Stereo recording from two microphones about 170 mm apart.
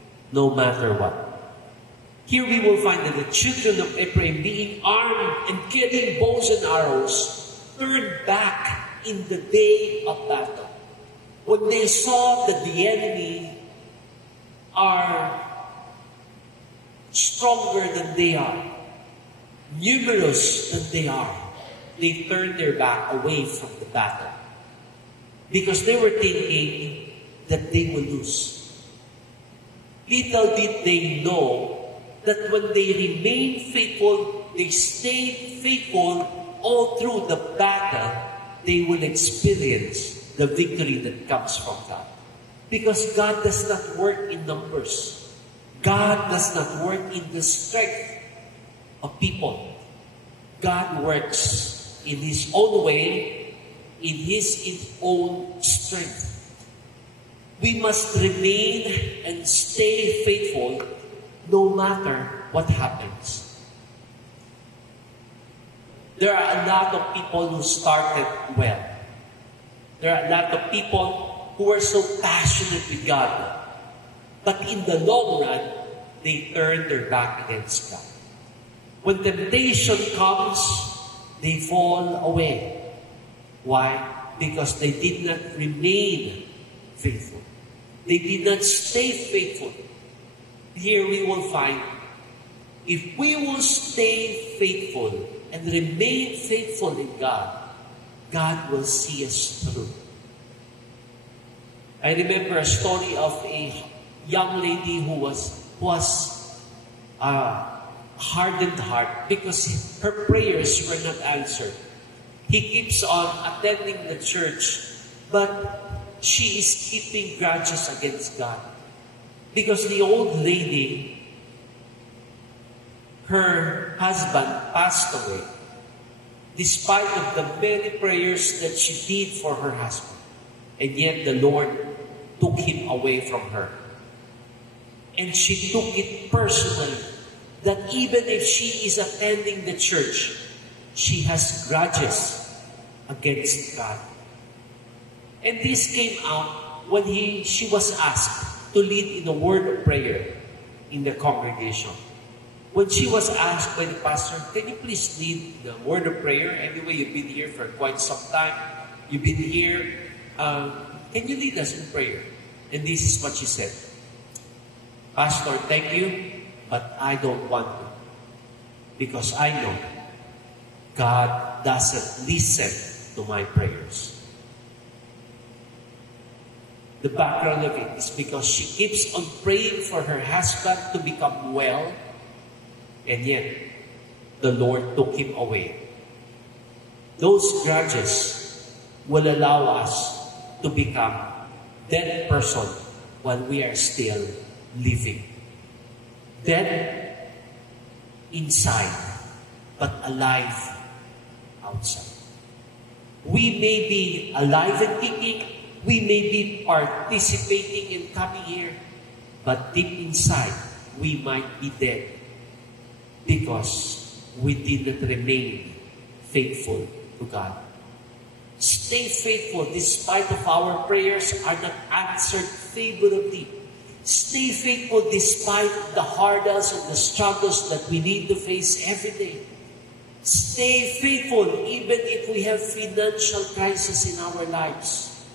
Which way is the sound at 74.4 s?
35° right (ahead or behind).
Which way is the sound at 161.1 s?
35° right (ahead or behind).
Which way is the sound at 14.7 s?
35° right (ahead or behind).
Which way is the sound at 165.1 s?
35° right (ahead or behind).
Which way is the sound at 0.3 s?
35° right (ahead or behind).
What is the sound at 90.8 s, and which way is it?
A man's voice, 35° right (ahead or behind).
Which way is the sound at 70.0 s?
35° right (ahead or behind).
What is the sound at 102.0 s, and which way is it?
A man's voice, 35° right (ahead or behind).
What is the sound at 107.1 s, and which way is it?
A man's voice, 35° right (ahead or behind).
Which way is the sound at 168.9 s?
35° right (ahead or behind).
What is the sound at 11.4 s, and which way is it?
A man's voice, 35° right (ahead or behind).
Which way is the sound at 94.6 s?
35° right (ahead or behind).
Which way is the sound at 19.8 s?
35° right (ahead or behind).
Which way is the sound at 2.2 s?
35° right (ahead or behind).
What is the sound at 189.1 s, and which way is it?
A man's voice, 35° right (ahead or behind).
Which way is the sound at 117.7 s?
35° right (ahead or behind).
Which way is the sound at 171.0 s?
35° right (ahead or behind).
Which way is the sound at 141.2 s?
35° right (ahead or behind).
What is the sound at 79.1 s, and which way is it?
A man's voice, 35° right (ahead or behind).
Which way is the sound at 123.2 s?
35° right (ahead or behind).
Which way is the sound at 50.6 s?
35° right (ahead or behind).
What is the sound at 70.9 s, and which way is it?
A man's voice, 35° right (ahead or behind).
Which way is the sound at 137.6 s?
35° right (ahead or behind).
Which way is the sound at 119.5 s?
35° right (ahead or behind).